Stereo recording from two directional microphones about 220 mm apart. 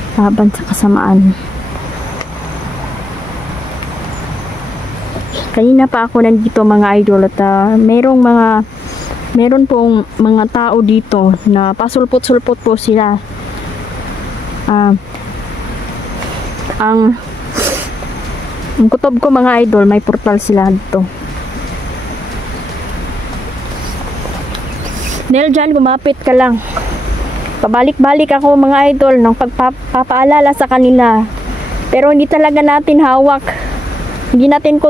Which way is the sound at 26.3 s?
5° right (ahead or behind).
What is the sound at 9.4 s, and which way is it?
Speech, 20° left (ahead or behind).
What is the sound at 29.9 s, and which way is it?
Speech, 15° right (ahead or behind).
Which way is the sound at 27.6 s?
5° right (ahead or behind).